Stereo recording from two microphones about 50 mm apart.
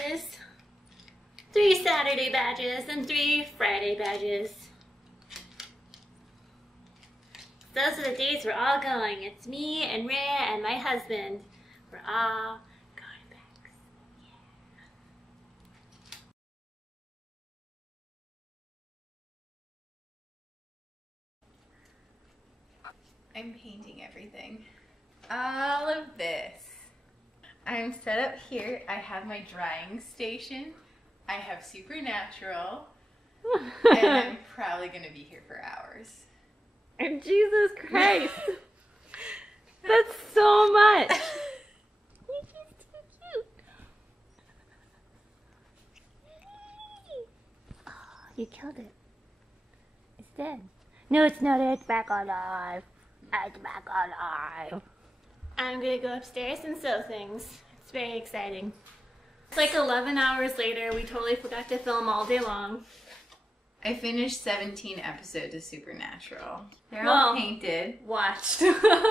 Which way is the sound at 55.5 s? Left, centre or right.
Centre.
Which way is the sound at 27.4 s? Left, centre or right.
Centre.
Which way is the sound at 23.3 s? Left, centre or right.
Centre.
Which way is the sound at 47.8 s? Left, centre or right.
Centre.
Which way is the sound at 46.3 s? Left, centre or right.
Right.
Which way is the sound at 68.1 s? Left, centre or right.
Centre.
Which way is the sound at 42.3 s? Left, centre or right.
Right.